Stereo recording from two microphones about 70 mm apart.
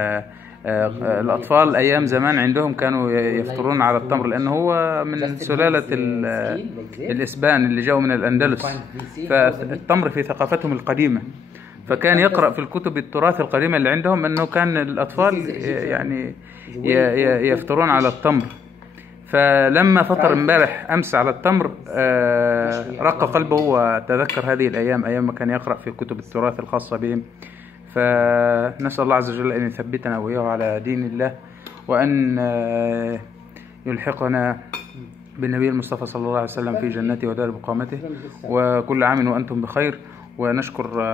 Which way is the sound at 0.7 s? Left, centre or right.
Right.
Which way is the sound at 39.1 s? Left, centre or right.
Right.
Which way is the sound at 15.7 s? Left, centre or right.
Right.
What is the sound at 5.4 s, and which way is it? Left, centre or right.
A man's voice, right.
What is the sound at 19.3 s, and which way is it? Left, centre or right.
A man's voice, right.